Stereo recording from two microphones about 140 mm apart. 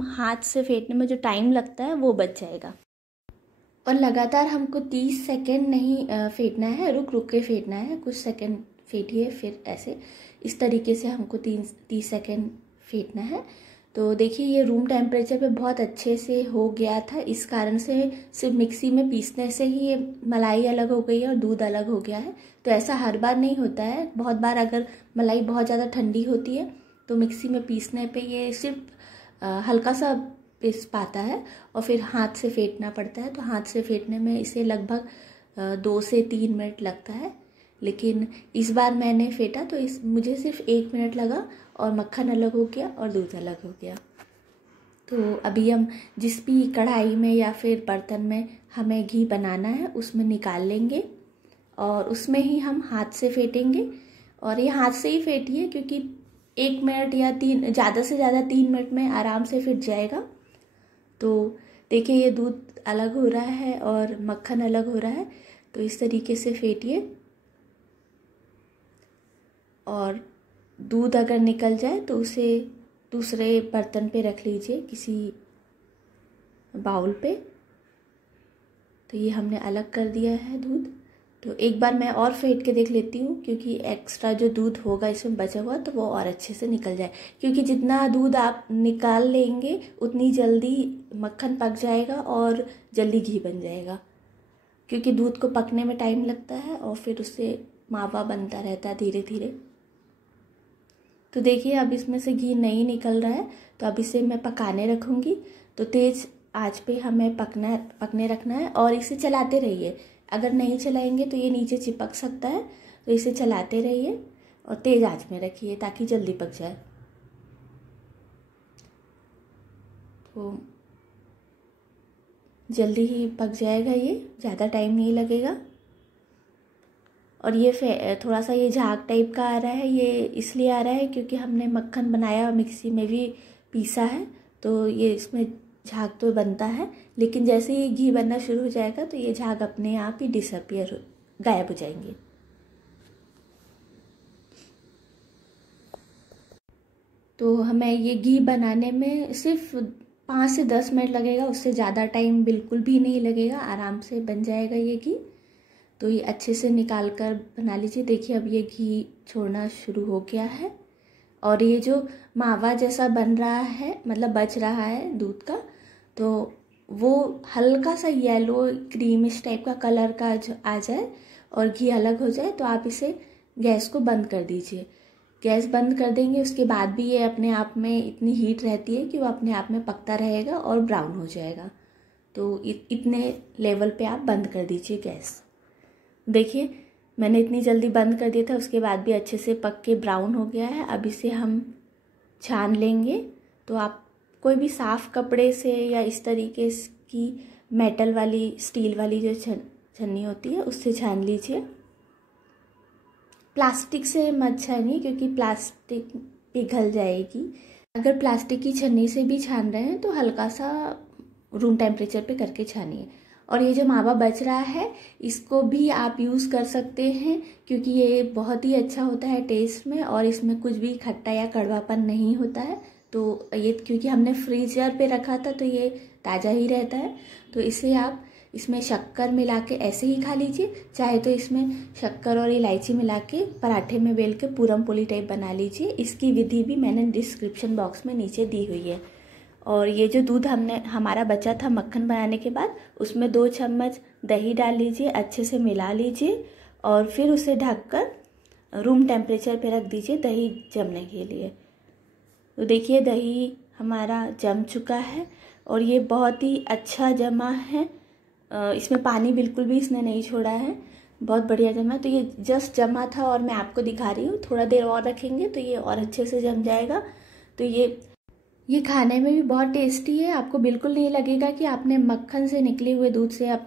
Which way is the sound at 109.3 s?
25° right (ahead or behind).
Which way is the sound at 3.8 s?
25° right (ahead or behind).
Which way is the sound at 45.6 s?
30° right (ahead or behind).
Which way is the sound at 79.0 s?
20° right (ahead or behind).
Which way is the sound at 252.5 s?
15° right (ahead or behind).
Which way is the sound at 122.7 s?
20° right (ahead or behind).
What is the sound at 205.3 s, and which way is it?
A woman's voice, 20° right (ahead or behind).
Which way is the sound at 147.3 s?
30° right (ahead or behind).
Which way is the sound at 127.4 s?
15° right (ahead or behind).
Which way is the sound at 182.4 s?
20° right (ahead or behind).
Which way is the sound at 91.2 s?
20° right (ahead or behind).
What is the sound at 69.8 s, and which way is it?
A woman's voice, 20° right (ahead or behind).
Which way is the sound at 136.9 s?
15° right (ahead or behind).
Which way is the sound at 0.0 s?
10° right (ahead or behind).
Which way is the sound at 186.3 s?
10° right (ahead or behind).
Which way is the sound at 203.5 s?
20° right (ahead or behind).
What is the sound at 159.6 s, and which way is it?
A woman's voice, 25° right (ahead or behind).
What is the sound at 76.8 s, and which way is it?
A woman's voice, 25° right (ahead or behind).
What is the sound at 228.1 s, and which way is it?
A woman's voice, 20° right (ahead or behind).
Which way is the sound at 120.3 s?
25° right (ahead or behind).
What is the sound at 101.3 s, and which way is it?
A woman's voice, 20° right (ahead or behind).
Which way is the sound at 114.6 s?
20° right (ahead or behind).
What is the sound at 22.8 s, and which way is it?
A woman's voice, 15° right (ahead or behind).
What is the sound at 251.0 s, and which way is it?
A woman's voice, 20° right (ahead or behind).